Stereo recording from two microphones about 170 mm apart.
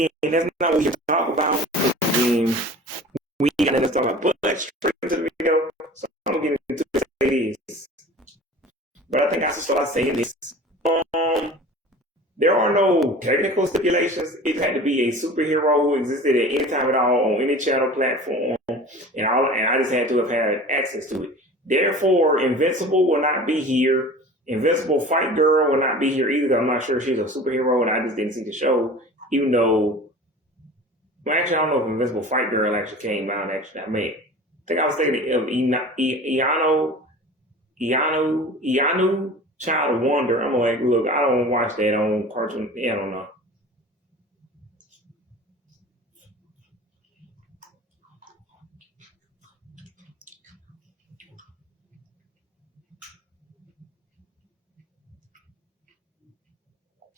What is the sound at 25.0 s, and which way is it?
Speech, 45° right (ahead or behind).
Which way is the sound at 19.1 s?
45° right (ahead or behind).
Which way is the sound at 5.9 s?
45° right (ahead or behind).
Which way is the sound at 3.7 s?
45° right (ahead or behind).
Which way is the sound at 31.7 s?
45° right (ahead or behind).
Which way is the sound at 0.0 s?
50° right (ahead or behind).